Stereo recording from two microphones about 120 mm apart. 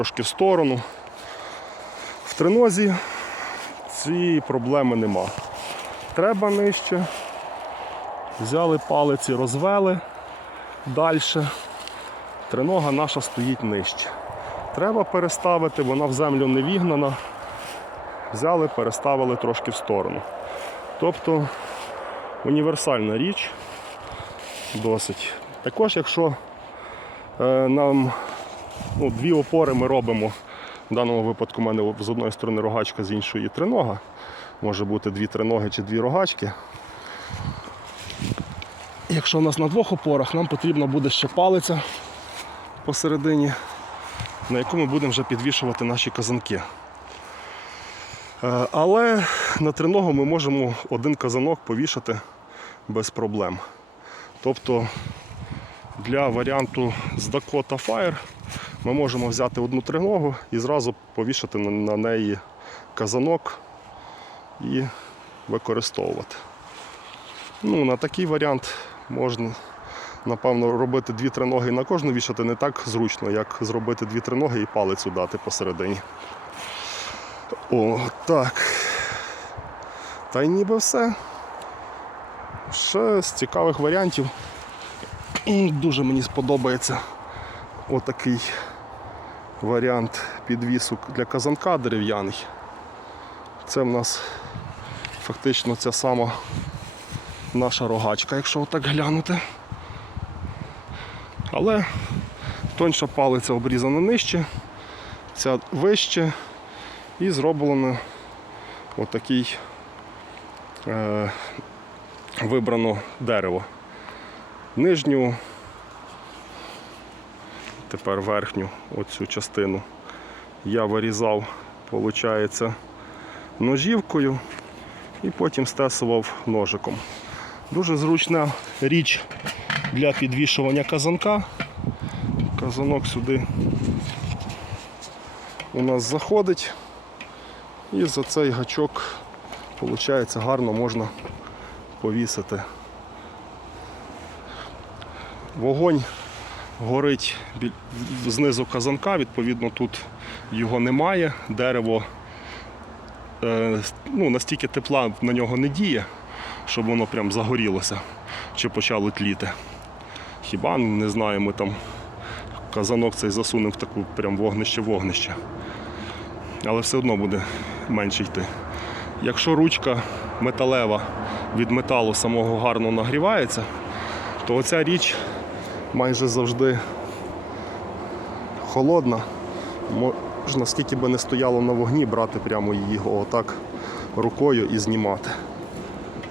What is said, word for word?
Трошки в сторону. В тринозі цієї проблеми нема. Треба нижче. Взяли палиці, розвели далі. Тринога наша стоїть нижче. Треба переставити, вона в землю не вігнана. Взяли, переставили трошки в сторону. Тобто універсальна річ досить. Також, якщо е, нам ну, дві опори ми робимо, в даному випадку в мене з одної сторони рогачка, з іншої тринога. Може бути дві триноги чи дві рогачки. Якщо у нас на двох опорах, нам потрібна буде ще палиця посередині, на яку ми будемо вже підвішувати наші казанки. Але на триногу ми можемо один казанок повішати без проблем. Тобто для варіанту з Dakota Fire ми можемо взяти одну триногу і зразу повішати на неї казанок і використовувати. Ну, на такий варіант можна, напевно, робити дві триноги і на кожну вішати не так зручно, як зробити дві триноги і палицю дати посередині. О, так. Та й ніби все. Ще з цікавих варіантів. Дуже мені сподобається отакий варіант підвісу для казанка дерев'яний. Це в нас фактично ця сама наша рогачка, якщо отак глянути. Але тоньша палиця обрізана нижче, ця вище. І зроблено отакий е, вибрано дерево. Нижню, тепер верхню оцю частину я вирізав, виходить, ножівкою і потім стесував ножиком. Дуже зручна річ для підвішування казанка. Казанок сюди у нас заходить. І за цей гачок, виходить, гарно можна повісити. Вогонь горить знизу казанка, відповідно тут його немає. Дерево, ну, настільки тепла на нього не діє, щоб воно прям загорілося чи почало тліти. Хіба, не знаю, ми там казанок цей засунемо в таку прям вогнище-вогнище. Але все одно буде менше йти. Якщо ручка металева від металу самого гарно нагрівається, то оця річ майже завжди холодна. Можна, скільки би не стояло на вогні, брати прямо її отак рукою і знімати.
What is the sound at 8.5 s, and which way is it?
Speech, 35° left (ahead or behind).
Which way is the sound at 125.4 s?
25° left (ahead or behind).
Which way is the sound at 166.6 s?
20° left (ahead or behind).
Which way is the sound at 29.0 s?
15° left (ahead or behind).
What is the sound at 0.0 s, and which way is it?
Speech, 15° left (ahead or behind).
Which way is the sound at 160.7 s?
20° left (ahead or behind).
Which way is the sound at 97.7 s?
45° left (ahead or behind).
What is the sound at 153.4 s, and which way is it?
Speech, 5° left (ahead or behind).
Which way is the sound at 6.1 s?
25° left (ahead or behind).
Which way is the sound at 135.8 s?
20° left (ahead or behind).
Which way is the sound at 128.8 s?
90° left.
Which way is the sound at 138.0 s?
20° left (ahead or behind).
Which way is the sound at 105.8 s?
10° left (ahead or behind).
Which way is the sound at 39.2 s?
50° left (ahead or behind).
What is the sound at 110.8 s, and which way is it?
Speech, 15° left (ahead or behind).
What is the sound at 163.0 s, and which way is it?
Speech, 20° left (ahead or behind).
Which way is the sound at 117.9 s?
15° left (ahead or behind).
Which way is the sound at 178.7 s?
30° left (ahead or behind).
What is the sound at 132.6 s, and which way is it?
Speech, 55° left (ahead or behind).